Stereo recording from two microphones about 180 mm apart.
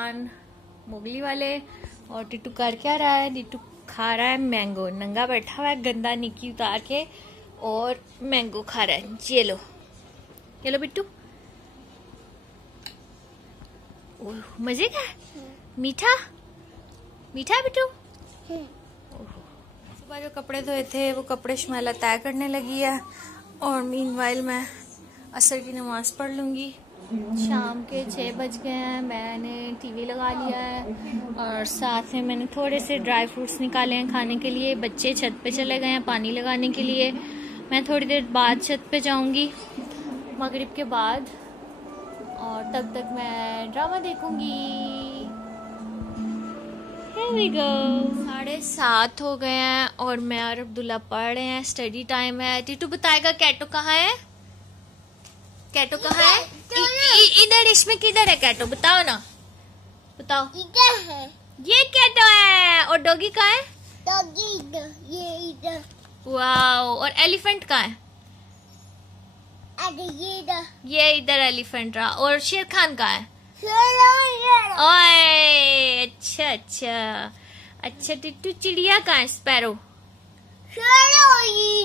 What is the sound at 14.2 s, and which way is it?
Speech, 5° right (ahead or behind).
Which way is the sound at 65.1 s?
15° right (ahead or behind).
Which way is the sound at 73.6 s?
15° right (ahead or behind).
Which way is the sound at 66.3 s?
Centre (ahead or behind).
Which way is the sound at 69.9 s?
10° right (ahead or behind).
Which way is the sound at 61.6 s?
5° right (ahead or behind).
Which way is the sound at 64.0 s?
10° left (ahead or behind).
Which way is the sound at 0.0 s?
10° right (ahead or behind).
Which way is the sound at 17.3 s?
Centre (ahead or behind).